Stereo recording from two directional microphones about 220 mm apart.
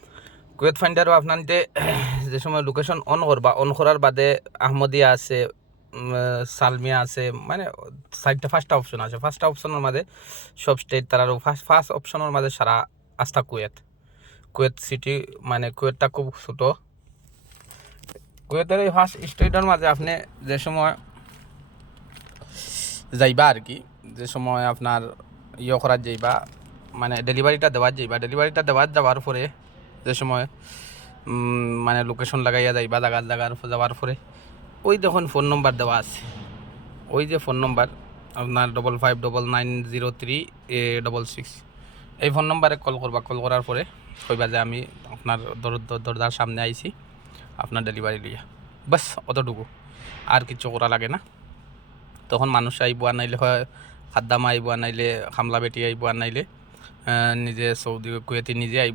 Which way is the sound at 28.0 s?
35° right (ahead or behind).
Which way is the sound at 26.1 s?
40° right (ahead or behind).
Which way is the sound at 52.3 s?
30° right (ahead or behind).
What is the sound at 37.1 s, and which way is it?
Speech, 35° right (ahead or behind).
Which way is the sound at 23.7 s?
5° right (ahead or behind).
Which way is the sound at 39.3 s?
35° right (ahead or behind).